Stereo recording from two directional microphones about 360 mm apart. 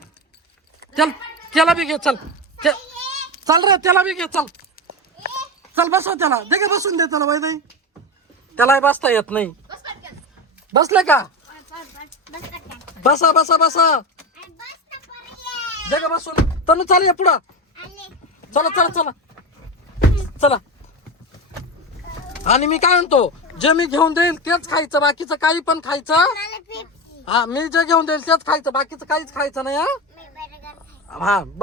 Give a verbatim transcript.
चल त्याला बी घे, चल चल रे त्याला बी घे, चल चल बसव त्याला, दे का बसून दे त्याला. वैदाई त्याला बसता येत नाही. बसले का? बसा बसा बसा, दे का बसून. तनु चाल या पुढं, चला चला चला चला. आणि मी काय म्हणतो, जे मी घेऊन देईल तेच खायचं, बाकीचं काही पण खायचं. हा मी जे घेऊन देईल तेच खायचं, बाकीचं काहीच खायचं नाही. हा हा.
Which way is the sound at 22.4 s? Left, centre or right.
Centre.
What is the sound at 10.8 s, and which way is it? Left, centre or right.
Speech, centre.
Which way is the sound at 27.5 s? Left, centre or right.
Centre.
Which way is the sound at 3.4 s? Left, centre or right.
Centre.